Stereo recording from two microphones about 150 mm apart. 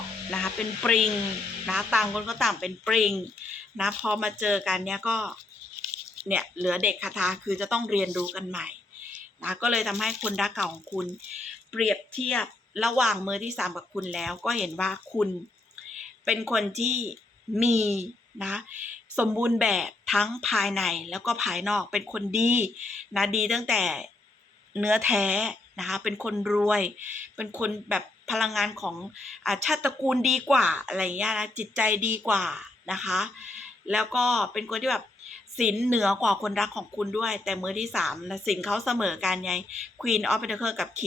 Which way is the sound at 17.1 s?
5° right (ahead or behind).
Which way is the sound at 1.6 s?
5° right (ahead or behind).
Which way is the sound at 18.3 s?
5° right (ahead or behind).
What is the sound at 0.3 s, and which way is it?
Speech, 5° left (ahead or behind).